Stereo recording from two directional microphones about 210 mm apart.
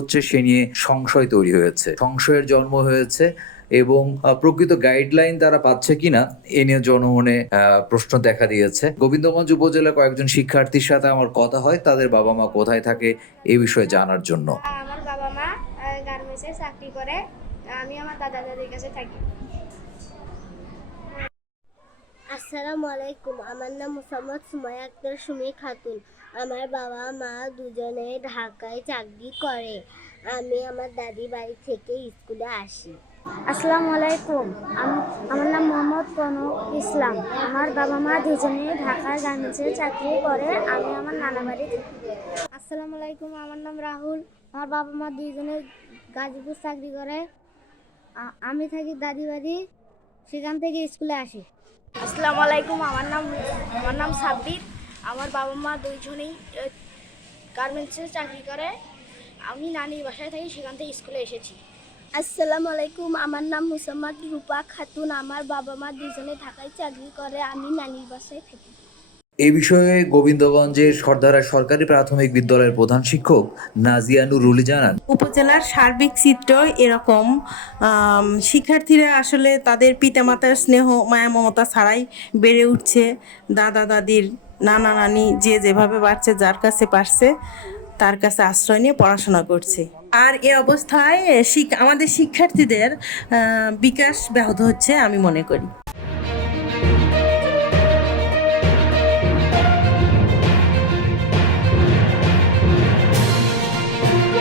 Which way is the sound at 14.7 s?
10° left (ahead or behind).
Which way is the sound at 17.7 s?
10° left (ahead or behind).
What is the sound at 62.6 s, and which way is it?
Speech, 10° left (ahead or behind).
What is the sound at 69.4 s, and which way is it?
A woman's voice, 40° left (ahead or behind).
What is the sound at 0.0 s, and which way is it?
Speech, 45° left (ahead or behind).